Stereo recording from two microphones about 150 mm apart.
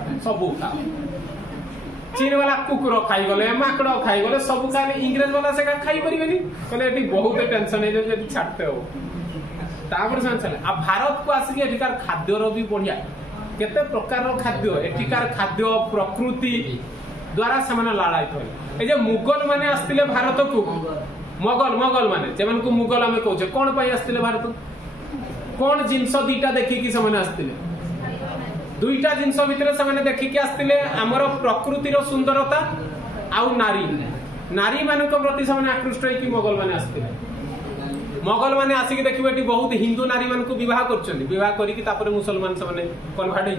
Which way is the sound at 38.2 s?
5° left (ahead or behind).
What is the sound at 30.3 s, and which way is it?
A man's voice, 5° left (ahead or behind).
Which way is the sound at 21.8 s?
10° left (ahead or behind).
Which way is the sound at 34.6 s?
10° left (ahead or behind).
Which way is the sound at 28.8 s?
15° left (ahead or behind).